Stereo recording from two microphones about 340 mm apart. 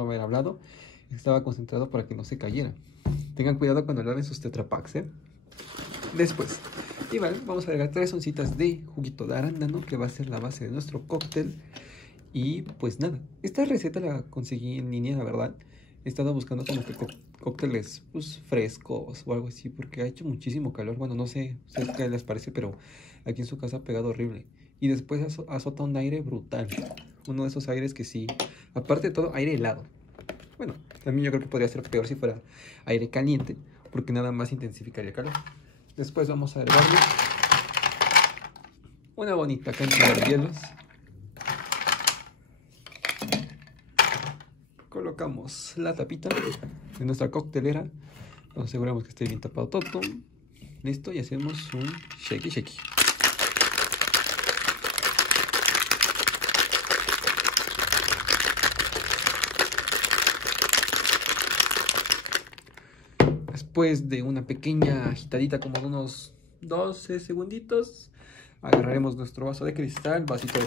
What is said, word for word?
haber hablado. Estaba concentrado para que no se cayera. Tengan cuidado cuando laven sus Tetra Paks, ¿eh? Después, igual vamos a agregar tres oncitas de juguito de arándano, que va a ser la base de nuestro cóctel. Y pues nada, esta receta la conseguí en línea, la verdad. He estado buscando como que cócteles pues, frescos o algo así, porque ha hecho muchísimo calor. Bueno, no sé, sé qué les parece, pero aquí en su casa ha pegado horrible. Y después azo azota un aire brutal. Uno de esos aires que sí, aparte de todo, aire helado. Bueno, también yo creo que podría ser peor si fuera aire caliente, porque nada más intensificaría el calor. Después vamos a agregarle una bonita cantidad de hielos. Colocamos la tapita de nuestra coctelera. Nos aseguramos que esté bien tapado todo. Listo, y hacemos un shaky shaky. Después de una pequeña agitadita como de unos doce segunditos, agarraremos nuestro vaso de cristal, vasito de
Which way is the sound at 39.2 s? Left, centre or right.
Centre.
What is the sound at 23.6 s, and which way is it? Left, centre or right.
Speech, centre.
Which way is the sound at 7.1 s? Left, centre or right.
Centre.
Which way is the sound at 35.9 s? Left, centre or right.
Centre.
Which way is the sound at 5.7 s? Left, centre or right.
Centre.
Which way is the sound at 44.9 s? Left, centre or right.
Centre.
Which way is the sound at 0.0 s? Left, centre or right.
Centre.